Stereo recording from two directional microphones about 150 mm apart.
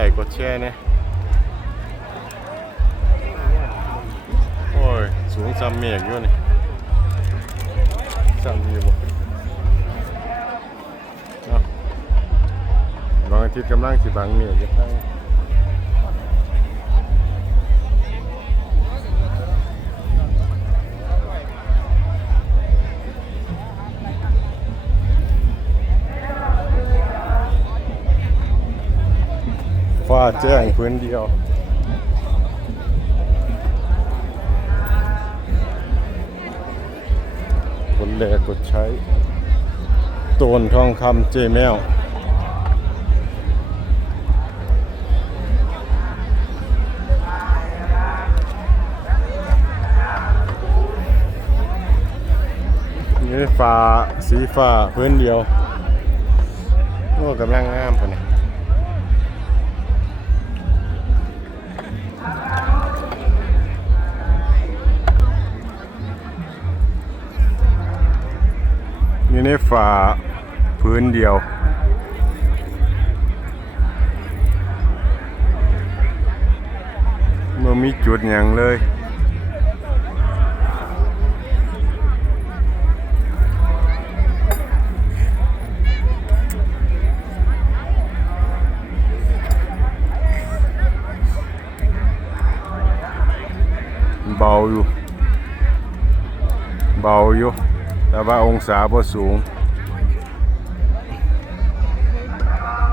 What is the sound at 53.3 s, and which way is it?
Speech, 15° left (ahead or behind).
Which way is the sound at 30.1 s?
20° left (ahead or behind).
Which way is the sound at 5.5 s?
5° left (ahead or behind).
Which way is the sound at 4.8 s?
5° left (ahead or behind).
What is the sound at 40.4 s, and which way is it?
Speech, 35° left (ahead or behind).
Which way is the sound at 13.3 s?
5° right (ahead or behind).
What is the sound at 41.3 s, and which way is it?
A man's voice, 30° left (ahead or behind).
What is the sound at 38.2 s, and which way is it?
Speech, 30° left (ahead or behind).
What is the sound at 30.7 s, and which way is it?
Speech, 20° left (ahead or behind).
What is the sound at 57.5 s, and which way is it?
Speech, centre (ahead or behind).